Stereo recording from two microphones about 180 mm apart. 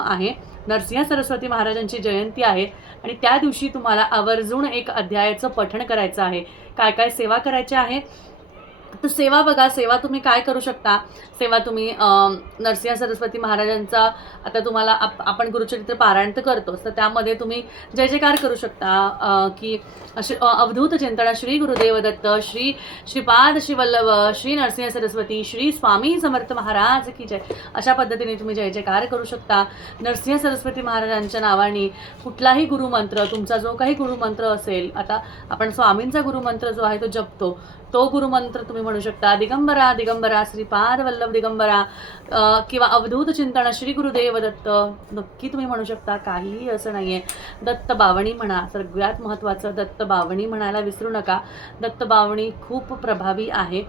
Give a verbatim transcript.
आहे. नरसिंह सरस्वती महाराजांची जयंती आहे आणि त्या दिवशी तुम्हाला आवर्जून एक अध्यायाचं पठण करायचं आहे. काय काय सेवा करायची आहे तर सेवा बघा, सेवा तुम्ही काय करू शकता. सेवा तुम्ही नरसिंह सरस्वती महाराजांचा आता तुम्हाला आप आपण गुरुचरित्र पारायण तर करतोच, तर त्यामध्ये तुम्ही जय जयकार करू शकता की अवधूत चिंतन श्री गुरुदेव दत्त, श्री श्रीपाद श्री वल्लभ, श्री नरसिंह सरस्वती, श्री स्वामी समर्थ महाराज की जय, अशा पद्धतीने तुम्ही जय जयकार करू शकता. नरसिंह सरस्वती महाराजांच्या नावाने कुठलाही गुरुमंत्र, तुमचा जो काही गुरुमंत्र असेल, आता आपण स्वामींचा गुरुमंत्र जो आहे तो जपतो, तो गुरुमंत्र तुम्ही म्हणू शकता. दिगंबरा दिगंबरा श्रीपाद वल्लभ दिगंबरा किंवा अवधूत चिंतन श्री गुरुदेव दत्त नक्की तुम्ही म्हणू शकता, काहीही असं नाही आहे. दत्त बावणी म्हणा, सगळ्यात महत्त्वाचं दत्त बावणी म्हणायला विसरू नका. दत्त बावणी खूप प्रभावी आहे.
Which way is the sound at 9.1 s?
5° left (ahead or behind).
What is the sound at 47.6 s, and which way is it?
A woman's voice, 5° left (ahead or behind).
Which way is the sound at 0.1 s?
5° left (ahead or behind).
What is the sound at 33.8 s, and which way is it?
Speech, 5° left (ahead or behind).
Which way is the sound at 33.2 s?
25° left (ahead or behind).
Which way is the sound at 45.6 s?
5° left (ahead or behind).